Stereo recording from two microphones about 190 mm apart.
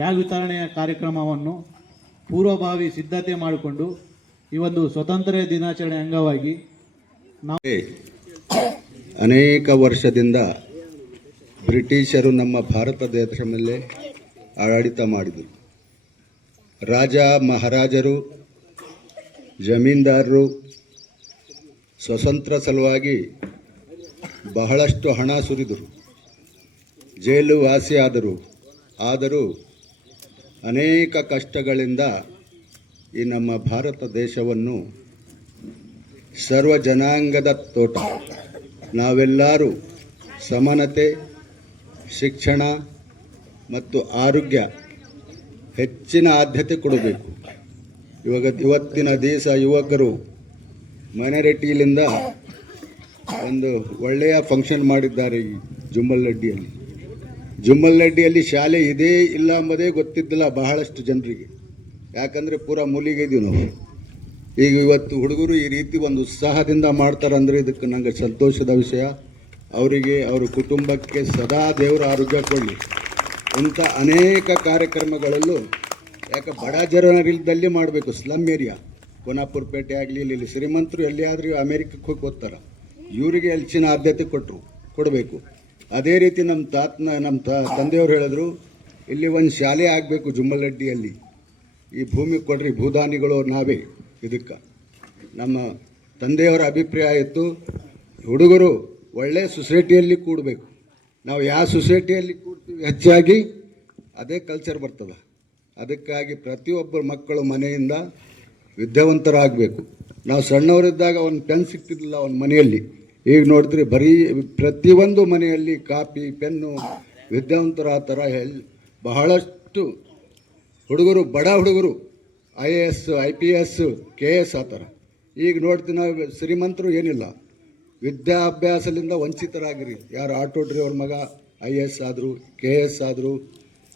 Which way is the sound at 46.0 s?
65° right (ahead or behind).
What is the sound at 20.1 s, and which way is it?
A man's voice, 45° right (ahead or behind).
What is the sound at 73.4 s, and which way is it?
Speech, 45° right (ahead or behind).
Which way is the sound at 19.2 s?
55° right (ahead or behind).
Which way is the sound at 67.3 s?
50° right (ahead or behind).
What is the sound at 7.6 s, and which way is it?
A man's voice, 65° right (ahead or behind).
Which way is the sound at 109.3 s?
50° right (ahead or behind).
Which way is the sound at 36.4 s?
65° right (ahead or behind).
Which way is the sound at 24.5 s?
65° right (ahead or behind).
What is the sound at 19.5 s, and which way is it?
A man's voice, 65° right (ahead or behind).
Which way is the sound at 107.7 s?
45° right (ahead or behind).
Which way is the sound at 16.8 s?
65° right (ahead or behind).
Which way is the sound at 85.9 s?
60° right (ahead or behind).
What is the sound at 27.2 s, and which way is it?
A man's voice, 65° right (ahead or behind).